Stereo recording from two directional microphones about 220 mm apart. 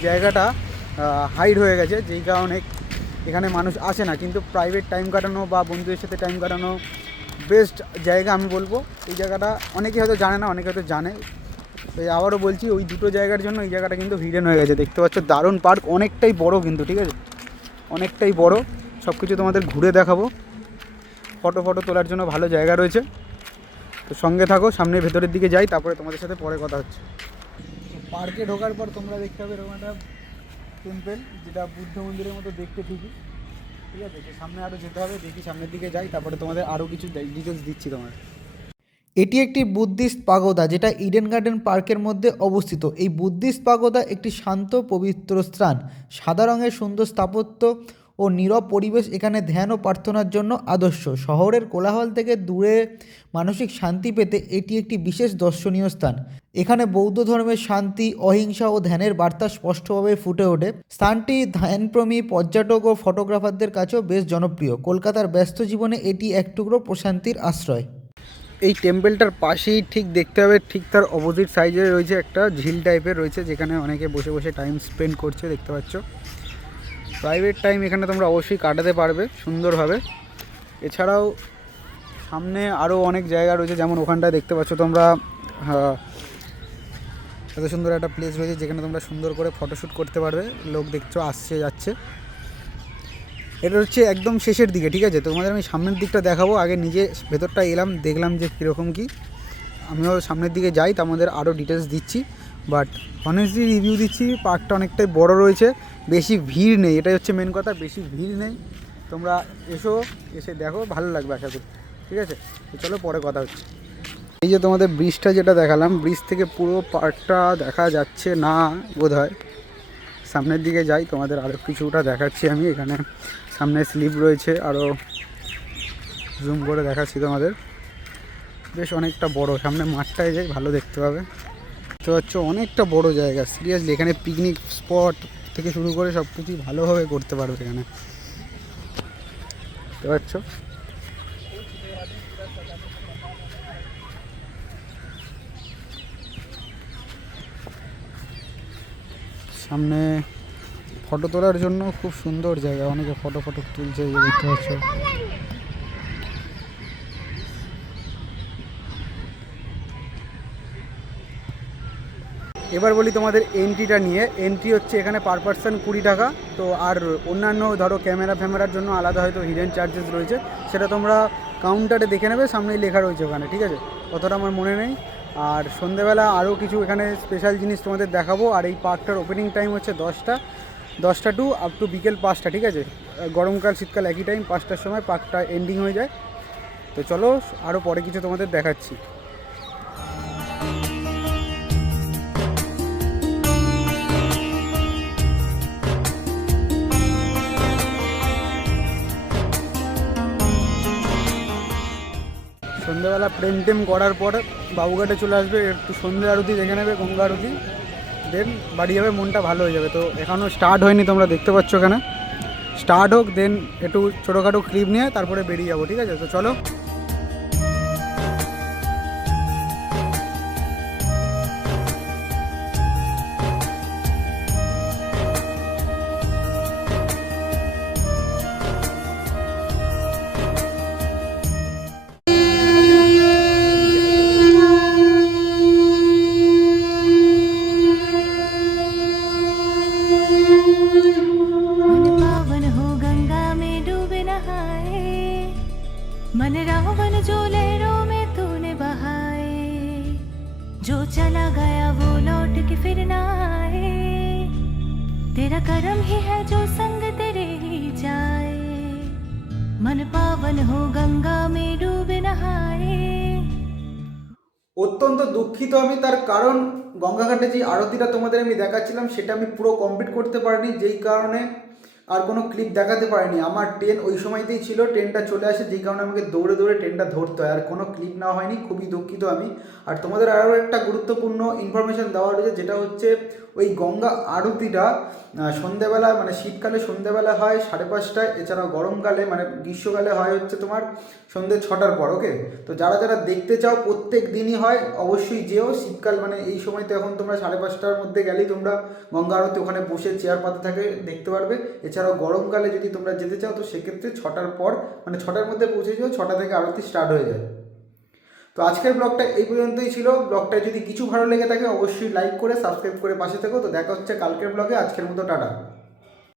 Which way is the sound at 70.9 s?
15° right (ahead or behind).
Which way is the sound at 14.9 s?
Centre (ahead or behind).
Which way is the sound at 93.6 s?
10° right (ahead or behind).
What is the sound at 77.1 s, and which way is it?
Speech, centre (ahead or behind).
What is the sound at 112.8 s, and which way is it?
Speech, centre (ahead or behind).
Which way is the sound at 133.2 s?
10° right (ahead or behind).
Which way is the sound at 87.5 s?
Centre (ahead or behind).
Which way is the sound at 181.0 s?
10° right (ahead or behind).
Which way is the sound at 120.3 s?
5° right (ahead or behind).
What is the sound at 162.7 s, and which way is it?
Speech, 10° right (ahead or behind).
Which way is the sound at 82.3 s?
5° right (ahead or behind).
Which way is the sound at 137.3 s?
5° right (ahead or behind).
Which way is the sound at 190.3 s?
Centre (ahead or behind).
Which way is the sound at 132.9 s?
25° right (ahead or behind).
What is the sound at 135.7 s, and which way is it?
Speech, 10° left (ahead or behind).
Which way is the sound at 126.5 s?
Centre (ahead or behind).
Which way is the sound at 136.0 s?
Centre (ahead or behind).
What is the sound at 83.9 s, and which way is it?
Speech, 15° right (ahead or behind).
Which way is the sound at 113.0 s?
10° right (ahead or behind).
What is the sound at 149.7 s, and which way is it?
Speech, centre (ahead or behind).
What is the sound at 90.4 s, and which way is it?
Speech, centre (ahead or behind).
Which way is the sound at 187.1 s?
10° right (ahead or behind).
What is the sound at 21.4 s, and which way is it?
Speech, 10° left (ahead or behind).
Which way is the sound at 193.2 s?
Centre (ahead or behind).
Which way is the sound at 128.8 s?
5° left (ahead or behind).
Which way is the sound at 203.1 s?
15° right (ahead or behind).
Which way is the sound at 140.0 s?
10° right (ahead or behind).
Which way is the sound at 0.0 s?
15° left (ahead or behind).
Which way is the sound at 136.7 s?
10° left (ahead or behind).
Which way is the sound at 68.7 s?
5° right (ahead or behind).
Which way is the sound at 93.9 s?
Centre (ahead or behind).